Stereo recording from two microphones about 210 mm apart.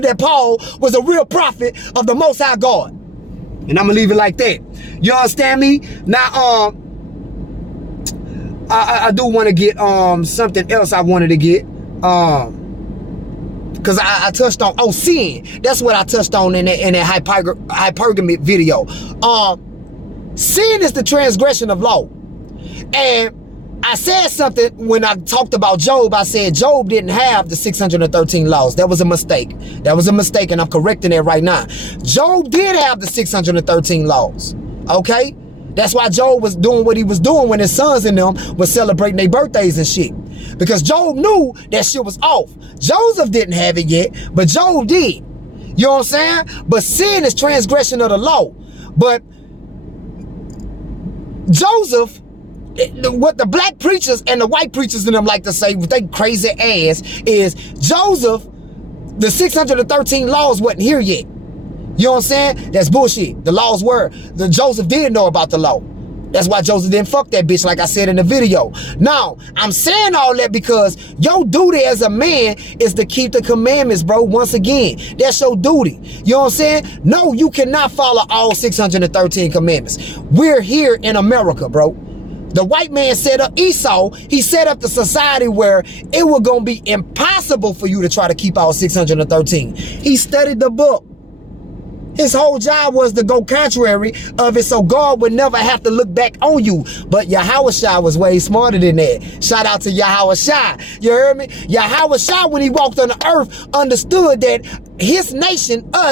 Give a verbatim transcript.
that Paul was a real prophet of the Most High God. And I'm gonna leave it like that. You understand me? Now, um, I, I do want to get um something else I wanted to get. Um, because I, I touched on oh sin. That's what I touched on in that in that hyper, hypergamy video. Um, sin is the transgression of law. And I said something when I talked about Job. I said Job didn't have the six hundred thirteen laws. That was a mistake. That was a mistake, and I'm correcting that right now. Job did have the six hundred thirteen laws. Okay? That's why Job was doing what he was doing when his sons and them was celebrating their birthdays and shit. Because Job knew that shit was off. Joseph didn't have it yet, but Job did. You know what I'm saying? But sin is transgression of the law. But Joseph, what the black preachers and the white preachers in them like to say with they crazy ass is Joseph, the six hundred thirteen laws wasn't here yet. You know what I'm saying? That's bullshit. The laws were. The Joseph did know about the law. That's why Joseph didn't fuck that bitch like I said in the video. Now, I'm saying all that because your duty as a man is to keep the commandments, bro. Once again, that's your duty. You know what I'm saying? No, you cannot follow all six hundred thirteen commandments. We're here in America, bro. The white man set up Esau. He set up the society where it was going to be impossible for you to try to keep all six hundred thirteen. He studied the book. His whole job was to go contrary of it so God would never have to look back on you. But Yahushua was way smarter than that. Shout out to Yahushua. You heard me? Yahushua, when he walked on the earth, understood that his nation, us,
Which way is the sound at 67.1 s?
25° left (ahead or behind).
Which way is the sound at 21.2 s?
25° left (ahead or behind).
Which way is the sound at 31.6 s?
25° left (ahead or behind).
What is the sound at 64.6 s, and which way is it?
Speech, 25° left (ahead or behind).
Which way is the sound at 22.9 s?
25° left (ahead or behind).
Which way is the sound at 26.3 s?
25° left (ahead or behind).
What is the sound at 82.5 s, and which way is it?
Speech, 25° left (ahead or behind).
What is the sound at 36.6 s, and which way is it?
Speech, 25° left (ahead or behind).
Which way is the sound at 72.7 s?
25° left (ahead or behind).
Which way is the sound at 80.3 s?
25° left (ahead or behind).